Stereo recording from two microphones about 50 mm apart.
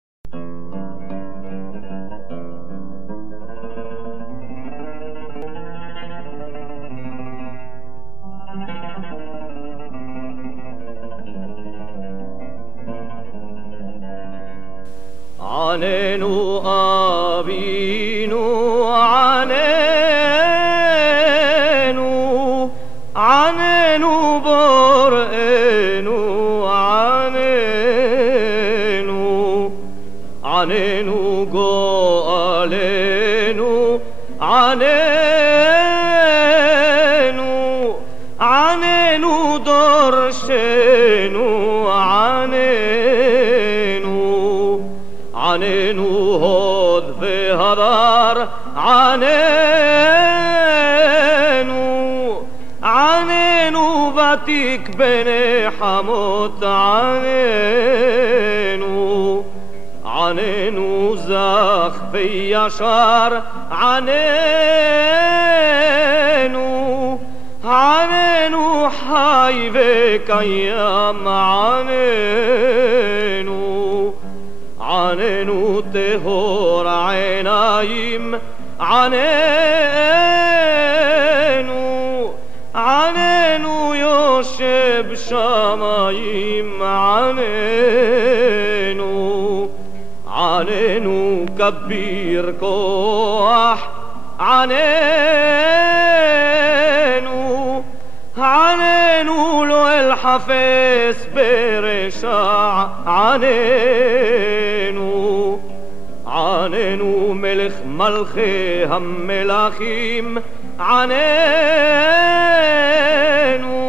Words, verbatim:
Anenu Avinu, Anenu, Anenu Borenu, Anenu, Anenu Goalenu, Anenu, Anenu Dorshenu, Anenu, Anenu Hod veHadar, Anenu, Anenu Vatik bene Hamot, Anenu, Anenu Zach veYashar, Anenu, Anenu Hay veKayam, Anenu, Anenu Tehor Einayim, Anenu, Anenu Yosheb Shamayim, Anenu, Anenu Kabir Koach, Anenu, Anenu Lo El Hafez Beresha, Anenu, Anenu Melech Malchei HaMelachim, Anenu.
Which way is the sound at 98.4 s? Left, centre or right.
Left.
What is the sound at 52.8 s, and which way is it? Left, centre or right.
Mantra, left.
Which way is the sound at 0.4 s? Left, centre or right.
Left.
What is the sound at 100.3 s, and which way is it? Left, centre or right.
Music, left.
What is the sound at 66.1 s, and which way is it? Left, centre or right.
Music, left.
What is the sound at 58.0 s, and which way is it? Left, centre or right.
Music, left.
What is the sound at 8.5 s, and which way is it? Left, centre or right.
Music, left.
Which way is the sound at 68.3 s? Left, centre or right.
Left.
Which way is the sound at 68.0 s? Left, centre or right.
Left.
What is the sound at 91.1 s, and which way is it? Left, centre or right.
Music, left.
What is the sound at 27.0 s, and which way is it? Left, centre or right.
Music, left.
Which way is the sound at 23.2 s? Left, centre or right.
Left.